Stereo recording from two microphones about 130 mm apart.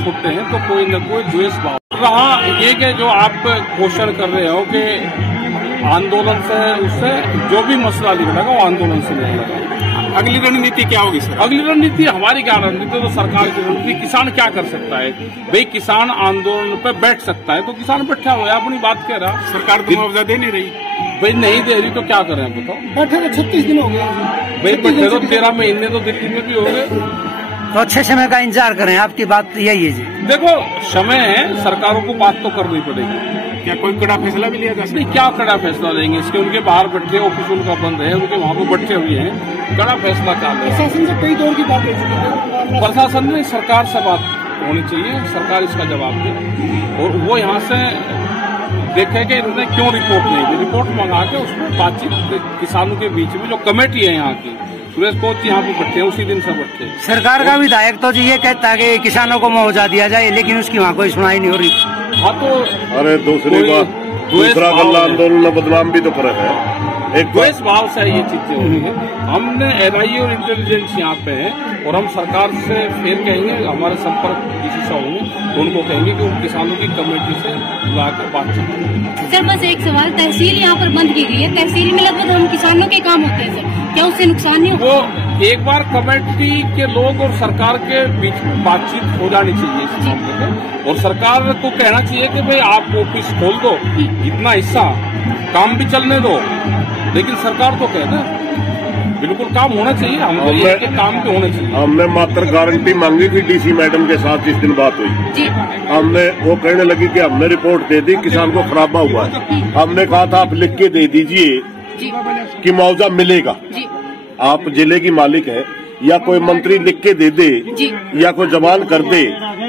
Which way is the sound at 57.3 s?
15° right (ahead or behind).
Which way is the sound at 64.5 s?
5° right (ahead or behind).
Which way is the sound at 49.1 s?
Centre (ahead or behind).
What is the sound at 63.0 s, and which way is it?
Speech, 15° left (ahead or behind).